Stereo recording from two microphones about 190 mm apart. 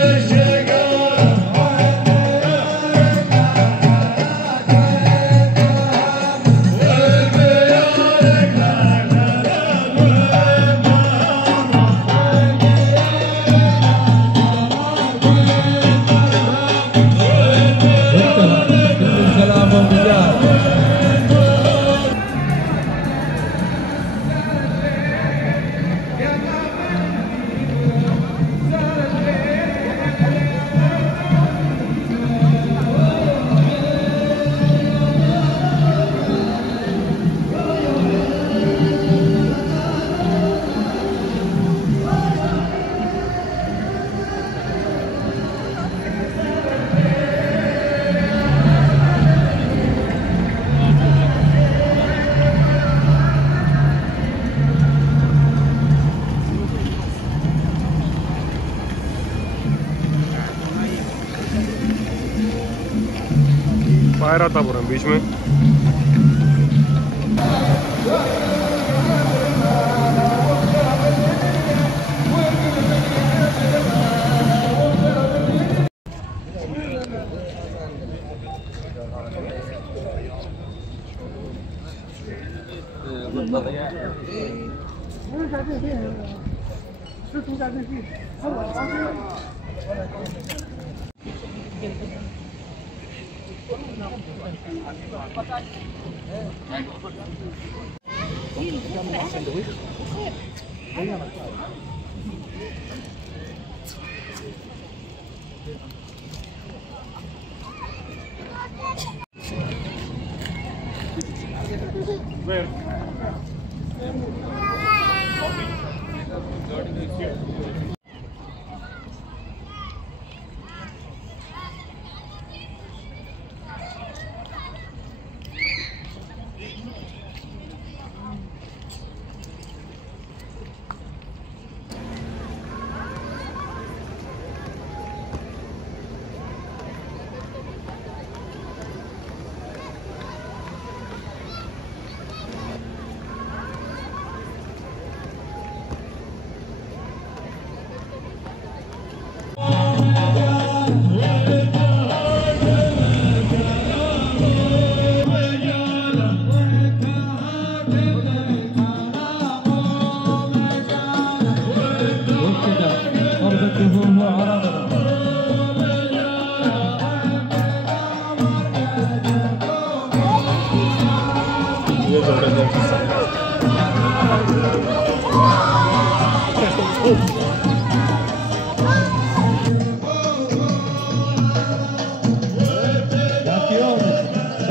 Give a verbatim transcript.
Fire आता पूरा बीच में। Where?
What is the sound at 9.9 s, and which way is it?
Music, 40° right (ahead or behind).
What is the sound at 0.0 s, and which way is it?
Music, 50° right (ahead or behind).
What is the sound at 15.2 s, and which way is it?
Music, 35° right (ahead or behind).